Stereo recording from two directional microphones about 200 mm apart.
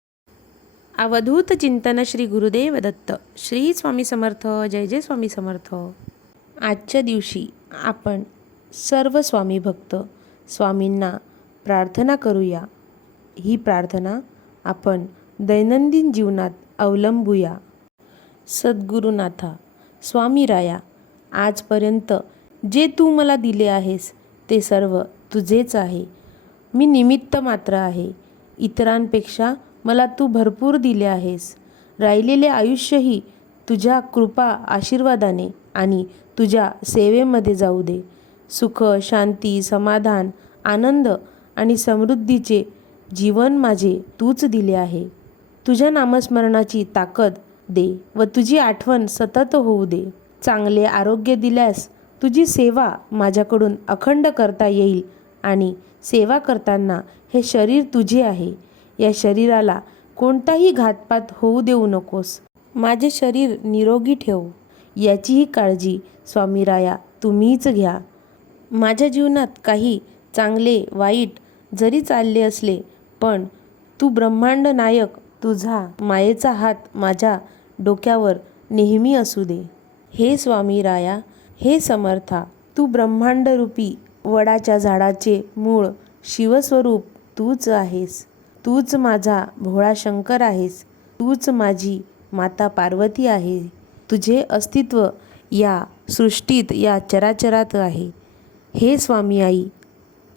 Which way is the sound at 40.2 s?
40° left (ahead or behind).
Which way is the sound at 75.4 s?
25° left (ahead or behind).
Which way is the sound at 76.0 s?
40° left (ahead or behind).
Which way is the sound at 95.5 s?
50° left (ahead or behind).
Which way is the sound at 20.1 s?
40° left (ahead or behind).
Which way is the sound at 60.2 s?
35° left (ahead or behind).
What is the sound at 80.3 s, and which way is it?
A woman's voice, 40° left (ahead or behind).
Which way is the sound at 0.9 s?
40° left (ahead or behind).